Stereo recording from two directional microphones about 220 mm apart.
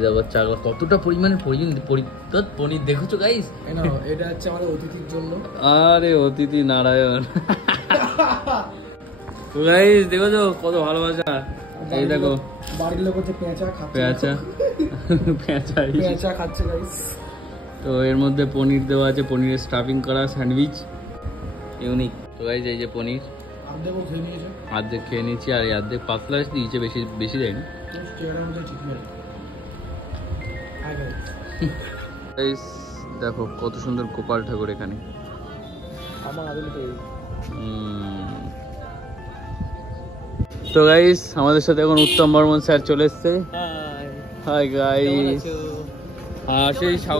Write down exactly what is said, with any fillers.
আবার চাগলা কতটা পরিমাণে পনির দেখেছো গাইস? এটা হচ্ছে আমাদের অতিথির জন্য। আরে অতিথি নারায়ণ গাইস দেখেছো কত ভালোবাসা। এই দেখো বাড়ির লোক হচ্ছে পেঁচা খাচ্ছে, পেঁচা পেঁচা পেঁচা খাচ্ছে গাইস। তো এর মধ্যে পনির দেওয়া আছে, পনিরের স্টাফিং করা স্যান্ডউইচ ইউনিক। তো গাইস এই যে পনির অর্ধেকও খেয়ে নিয়েছে, অর্ধেক খেয়ে নিয়েছি আর এই অর্ধেক পাতলা দিয়েছে, বেশি বেশি দেয়নি। দেখো কত সুন্দর গোপাল ঠাকুর এখানে। তো গাইস আমাদের সাথে এখন উত্তম বর্মন স্যার চলে এসছে। Hi guys. আর সেই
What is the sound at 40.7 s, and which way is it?
Speech, 10° left (ahead or behind).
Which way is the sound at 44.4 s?
Centre (ahead or behind).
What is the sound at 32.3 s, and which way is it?
Speech, 5° left (ahead or behind).